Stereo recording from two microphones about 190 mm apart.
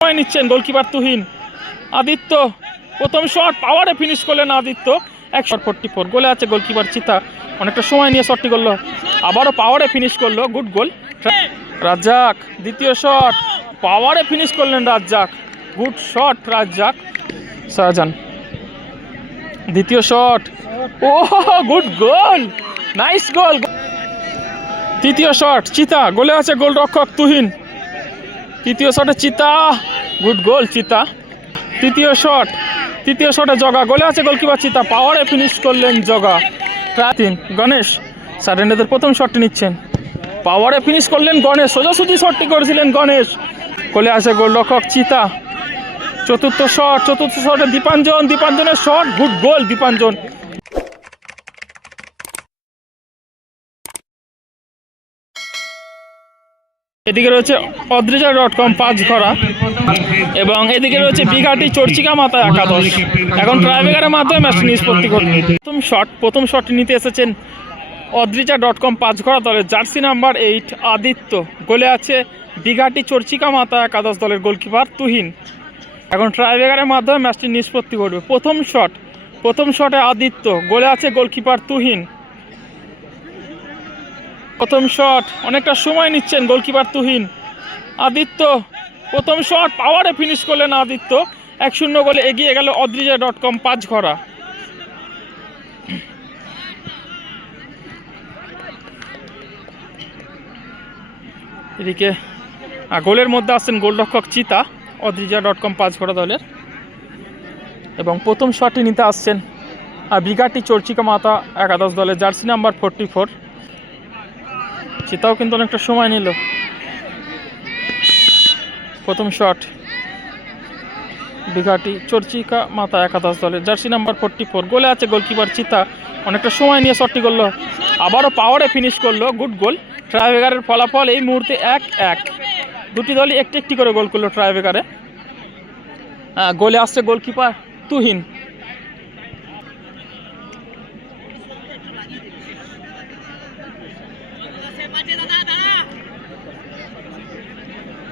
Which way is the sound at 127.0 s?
10° right (ahead or behind).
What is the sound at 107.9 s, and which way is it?
Speech, 20° right (ahead or behind).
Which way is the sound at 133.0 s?
10° right (ahead or behind).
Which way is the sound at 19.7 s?
5° right (ahead or behind).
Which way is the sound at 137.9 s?
20° right (ahead or behind).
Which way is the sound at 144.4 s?
65° right (ahead or behind).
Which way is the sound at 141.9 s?
65° right (ahead or behind).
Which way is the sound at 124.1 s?
15° left (ahead or behind).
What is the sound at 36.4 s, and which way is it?
Run, 60° right (ahead or behind).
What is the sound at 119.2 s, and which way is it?
Speech, 10° right (ahead or behind).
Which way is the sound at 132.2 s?
55° right (ahead or behind).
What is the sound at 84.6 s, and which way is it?
Speech, 10° right (ahead or behind).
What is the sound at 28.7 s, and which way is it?
Speech, 5° right (ahead or behind).